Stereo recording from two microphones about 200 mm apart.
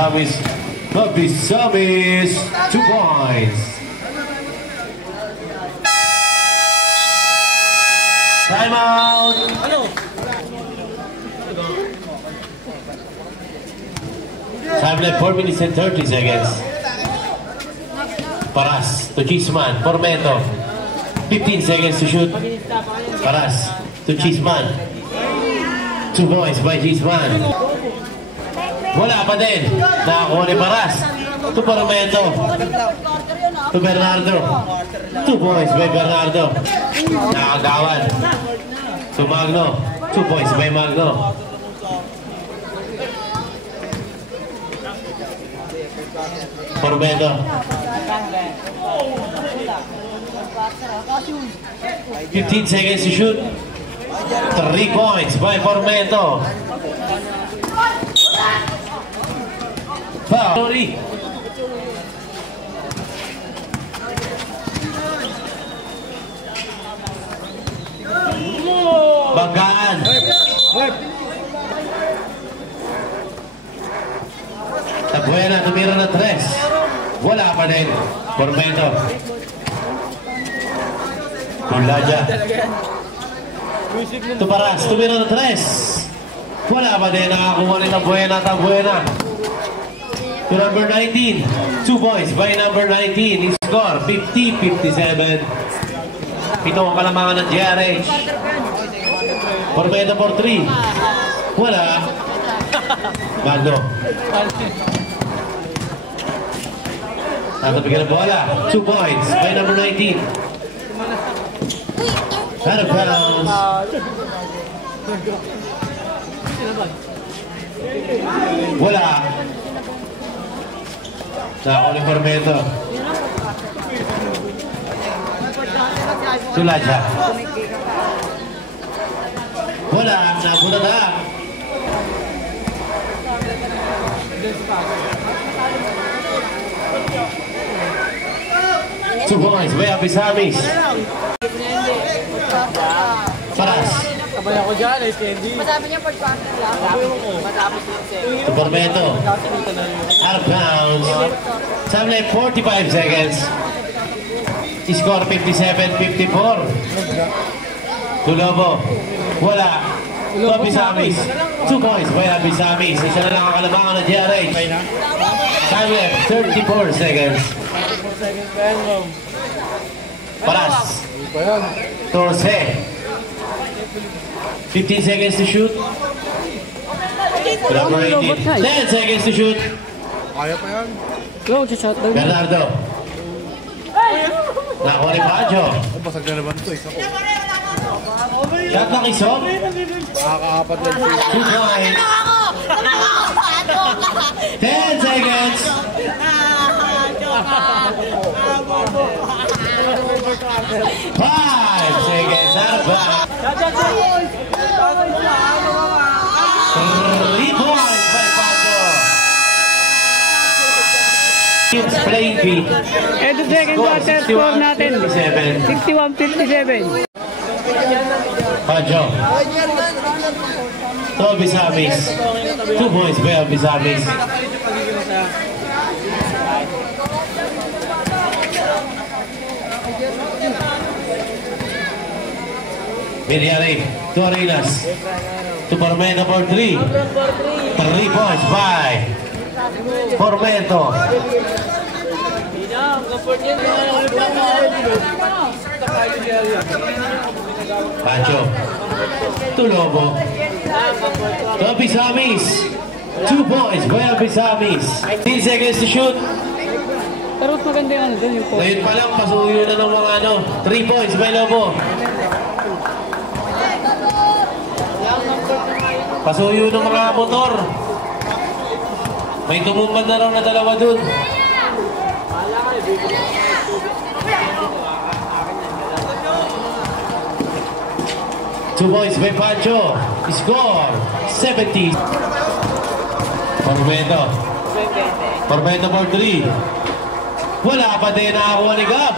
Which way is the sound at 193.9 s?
25° right (ahead or behind).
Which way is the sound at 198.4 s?
30° right (ahead or behind).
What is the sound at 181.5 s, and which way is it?
Speech, 30° left (ahead or behind).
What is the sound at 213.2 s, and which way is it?
Speech, 40° left (ahead or behind).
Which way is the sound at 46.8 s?
35° right (ahead or behind).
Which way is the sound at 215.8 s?
40° left (ahead or behind).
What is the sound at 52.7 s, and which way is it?
A man's voice, 35° right (ahead or behind).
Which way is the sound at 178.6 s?
25° right (ahead or behind).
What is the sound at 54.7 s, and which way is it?
A man's voice, 35° right (ahead or behind).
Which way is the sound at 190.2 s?
40° right (ahead or behind).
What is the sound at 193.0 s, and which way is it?
Music, 20° right (ahead or behind).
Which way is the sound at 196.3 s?
35° right (ahead or behind).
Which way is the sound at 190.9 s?
25° right (ahead or behind).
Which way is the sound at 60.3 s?
25° left (ahead or behind).